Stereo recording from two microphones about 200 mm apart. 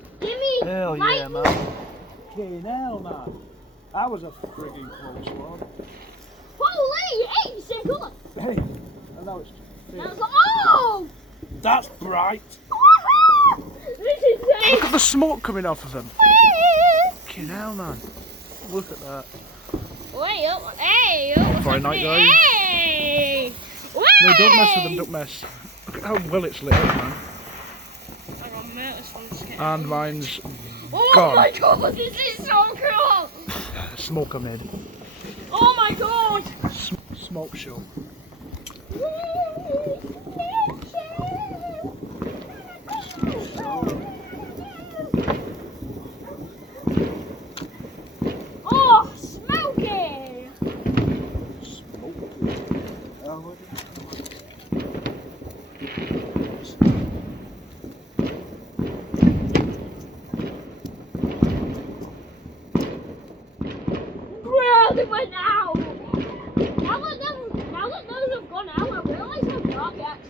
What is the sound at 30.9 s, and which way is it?
A woman's voice, 55° right (ahead or behind).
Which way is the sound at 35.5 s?
25° right (ahead or behind).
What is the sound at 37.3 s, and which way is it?
Speech, 5° right (ahead or behind).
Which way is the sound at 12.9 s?
20° left (ahead or behind).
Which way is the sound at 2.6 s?
25° left (ahead or behind).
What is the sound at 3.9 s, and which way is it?
Speech, 25° left (ahead or behind).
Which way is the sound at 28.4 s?
55° right (ahead or behind).